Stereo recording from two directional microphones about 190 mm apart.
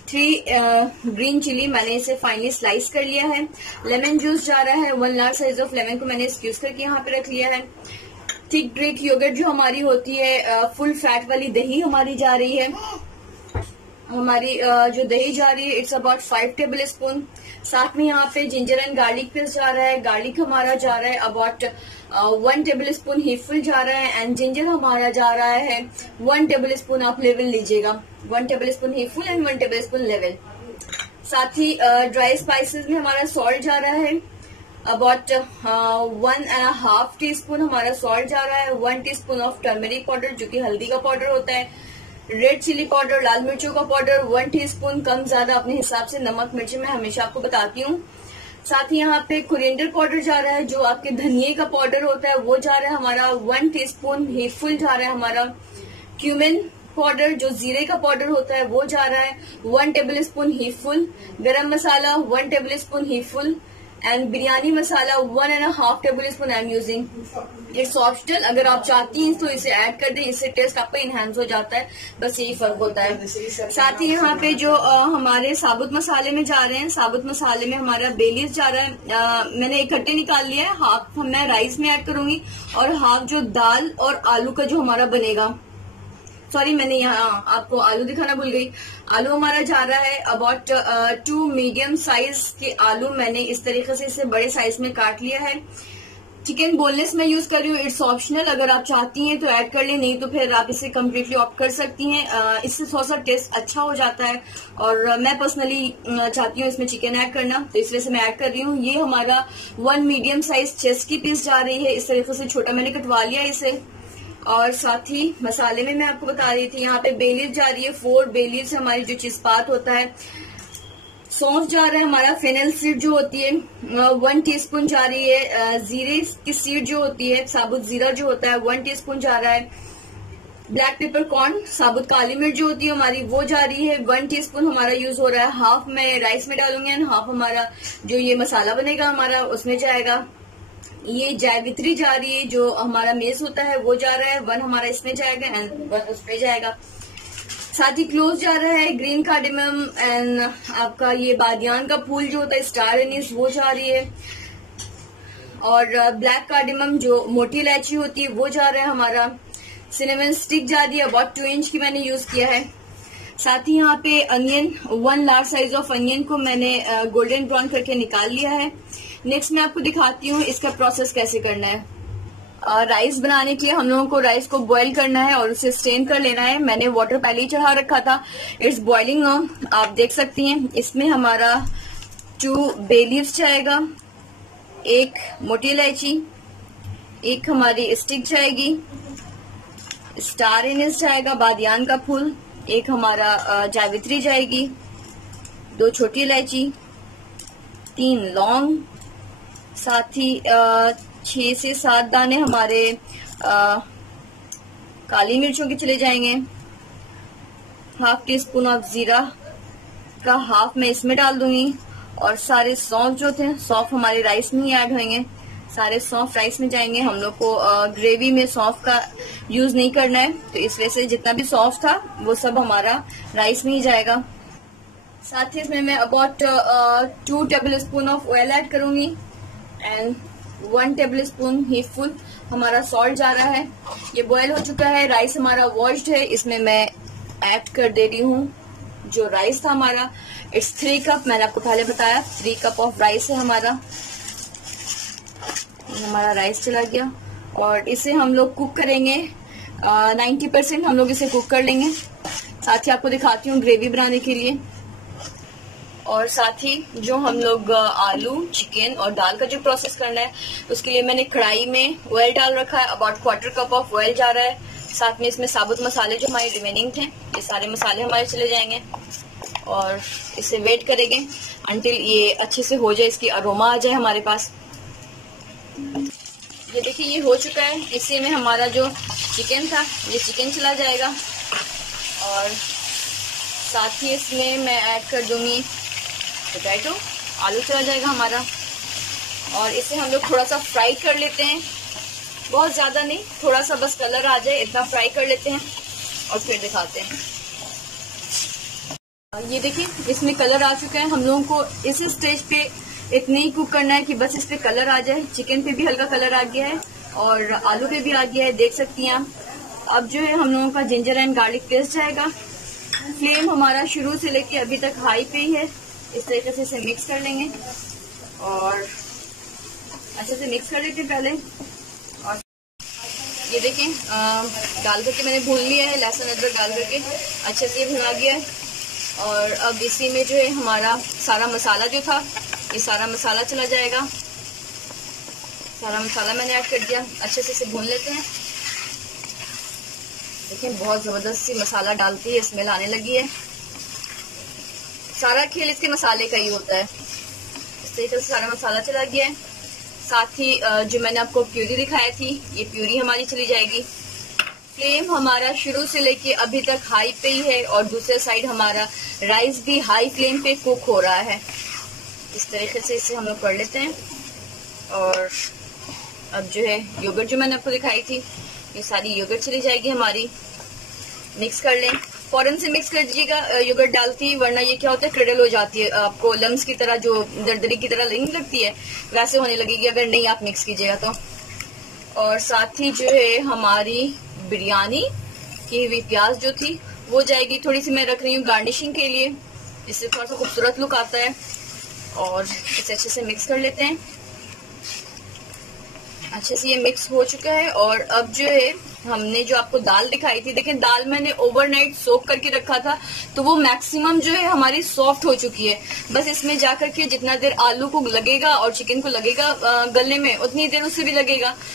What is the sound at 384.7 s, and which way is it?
A woman's voice, 35° right (ahead or behind).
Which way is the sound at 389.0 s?
35° right (ahead or behind).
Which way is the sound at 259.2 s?
30° right (ahead or behind).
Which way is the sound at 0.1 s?
50° right (ahead or behind).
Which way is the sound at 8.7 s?
55° right (ahead or behind).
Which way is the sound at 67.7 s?
60° right (ahead or behind).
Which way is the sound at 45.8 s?
55° right (ahead or behind).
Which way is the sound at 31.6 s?
55° right (ahead or behind).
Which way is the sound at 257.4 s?
30° right (ahead or behind).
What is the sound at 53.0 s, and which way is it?
A woman's voice, 60° right (ahead or behind).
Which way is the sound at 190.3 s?
30° right (ahead or behind).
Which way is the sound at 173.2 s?
25° right (ahead or behind).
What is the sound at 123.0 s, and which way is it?
A woman's voice, 50° right (ahead or behind).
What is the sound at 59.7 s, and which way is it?
A woman's voice, 60° right (ahead or behind).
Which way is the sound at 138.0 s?
50° right (ahead or behind).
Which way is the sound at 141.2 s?
50° right (ahead or behind).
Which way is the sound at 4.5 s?
55° right (ahead or behind).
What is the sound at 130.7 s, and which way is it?
A woman's voice, 50° right (ahead or behind).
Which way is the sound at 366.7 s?
25° right (ahead or behind).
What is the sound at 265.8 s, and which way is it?
A woman's voice, 20° right (ahead or behind).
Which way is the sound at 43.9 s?
55° right (ahead or behind).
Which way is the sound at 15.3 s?
50° right (ahead or behind).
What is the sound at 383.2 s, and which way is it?
A woman's voice, 35° right (ahead or behind).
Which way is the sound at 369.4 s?
30° right (ahead or behind).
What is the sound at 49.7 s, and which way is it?
A woman's voice, 55° right (ahead or behind).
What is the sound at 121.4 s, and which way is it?
A woman's voice, 50° right (ahead or behind).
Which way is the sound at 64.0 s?
55° right (ahead or behind).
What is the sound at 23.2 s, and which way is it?
A woman's voice, 60° right (ahead or behind).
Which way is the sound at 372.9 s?
40° right (ahead or behind).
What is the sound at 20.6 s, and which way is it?
A woman's voice, 55° right (ahead or behind).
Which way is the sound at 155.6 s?
55° right (ahead or behind).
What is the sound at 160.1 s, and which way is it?
A woman's voice, 55° right (ahead or behind).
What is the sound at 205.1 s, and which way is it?
A woman's voice, 30° right (ahead or behind).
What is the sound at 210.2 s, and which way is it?
A woman's voice, 30° right (ahead or behind).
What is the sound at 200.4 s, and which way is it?
A woman's voice, 30° right (ahead or behind).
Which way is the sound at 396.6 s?
40° right (ahead or behind).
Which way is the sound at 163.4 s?
40° right (ahead or behind).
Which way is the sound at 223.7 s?
35° right (ahead or behind).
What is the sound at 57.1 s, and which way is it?
A woman's voice, 60° right (ahead or behind).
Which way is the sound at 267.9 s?
30° right (ahead or behind).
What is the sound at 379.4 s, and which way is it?
A woman's voice, 35° right (ahead or behind).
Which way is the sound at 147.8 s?
55° right (ahead or behind).